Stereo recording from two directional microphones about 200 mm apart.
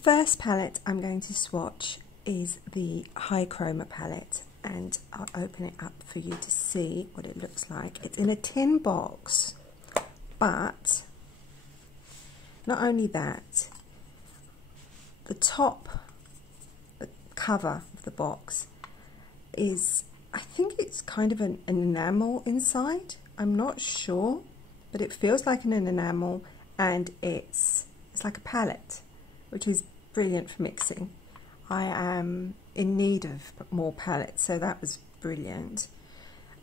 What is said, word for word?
First palette I'm going to swatch is the High Chroma palette, and I'll open it up for you to see what it looks like. It's in a tin box, but not only that, the top the cover of the box is, I think it's kind of an, an enamel inside. I'm not sure, but it feels like an enamel, and it's it's like a palette, which is brilliant for mixing. I am in need of more palettes, so that was brilliant.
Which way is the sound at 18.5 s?
20° left (ahead or behind).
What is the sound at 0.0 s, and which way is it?
Speech, 25° left (ahead or behind).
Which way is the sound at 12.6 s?
25° left (ahead or behind).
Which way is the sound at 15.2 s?
20° left (ahead or behind).